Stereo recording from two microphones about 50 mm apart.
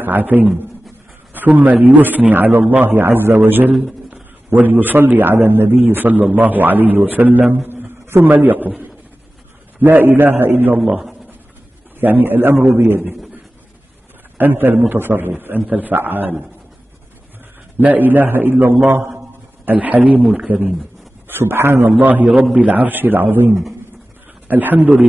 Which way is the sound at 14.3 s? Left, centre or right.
Right.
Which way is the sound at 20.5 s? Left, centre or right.
Right.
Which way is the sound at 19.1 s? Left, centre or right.
Right.